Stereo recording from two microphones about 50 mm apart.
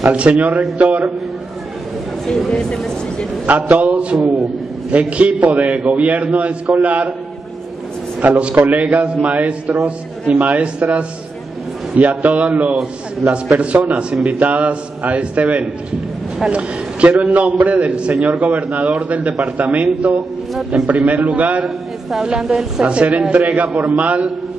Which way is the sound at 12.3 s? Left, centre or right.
Right.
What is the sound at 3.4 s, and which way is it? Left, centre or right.
A man's voice, right.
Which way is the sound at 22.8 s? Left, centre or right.
Right.